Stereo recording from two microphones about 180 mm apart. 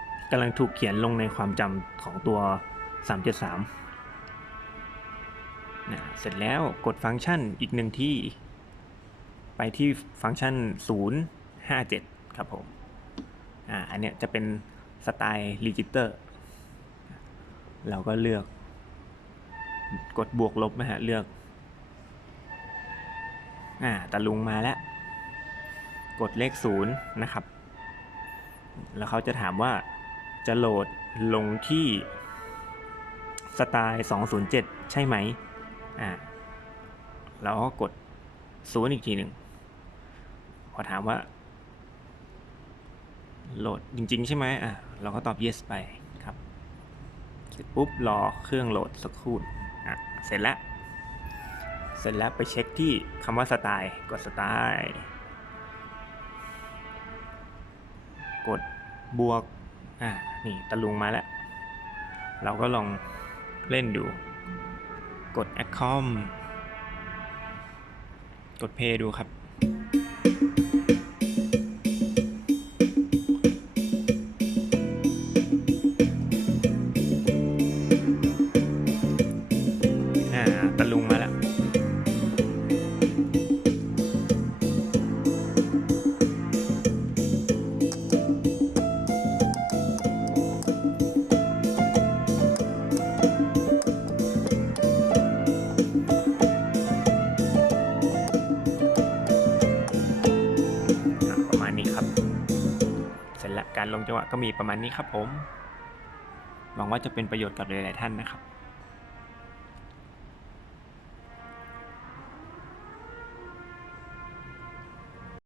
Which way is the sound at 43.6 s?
5° left (ahead or behind).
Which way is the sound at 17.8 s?
15° left (ahead or behind).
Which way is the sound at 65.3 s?
15° left (ahead or behind).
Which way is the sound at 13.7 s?
10° left (ahead or behind).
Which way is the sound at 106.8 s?
10° left (ahead or behind).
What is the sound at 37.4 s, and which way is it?
Speech, 5° left (ahead or behind).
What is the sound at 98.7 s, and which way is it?
Music, 40° right (ahead or behind).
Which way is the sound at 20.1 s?
5° left (ahead or behind).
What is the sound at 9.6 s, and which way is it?
Speech, 10° left (ahead or behind).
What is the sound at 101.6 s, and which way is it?
Music, 5° left (ahead or behind).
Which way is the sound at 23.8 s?
10° left (ahead or behind).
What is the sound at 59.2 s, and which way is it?
Speech, 5° left (ahead or behind).